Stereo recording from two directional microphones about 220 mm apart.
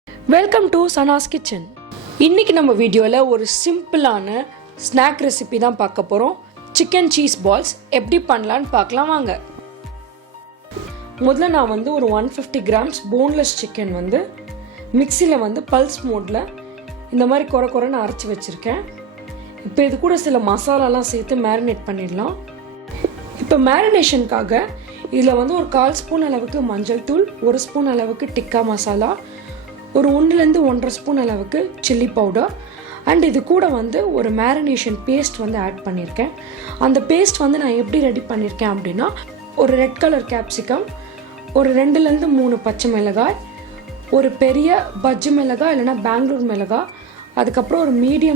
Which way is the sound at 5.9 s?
25° right (ahead or behind).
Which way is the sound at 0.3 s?
10° right (ahead or behind).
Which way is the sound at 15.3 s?
30° right (ahead or behind).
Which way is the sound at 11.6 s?
30° right (ahead or behind).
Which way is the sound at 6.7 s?
5° right (ahead or behind).